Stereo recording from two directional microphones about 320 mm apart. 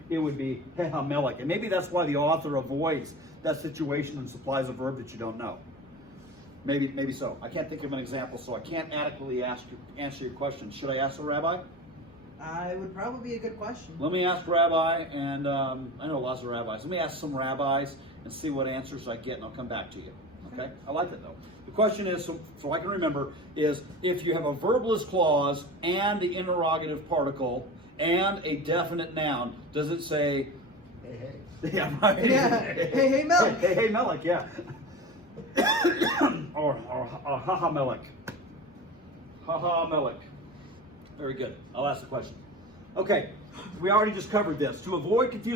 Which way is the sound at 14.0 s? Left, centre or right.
Centre.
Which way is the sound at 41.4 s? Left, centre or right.
Centre.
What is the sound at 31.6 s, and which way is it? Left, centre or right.
A man's voice, centre.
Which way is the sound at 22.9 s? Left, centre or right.
Centre.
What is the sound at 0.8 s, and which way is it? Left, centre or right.
Speech, centre.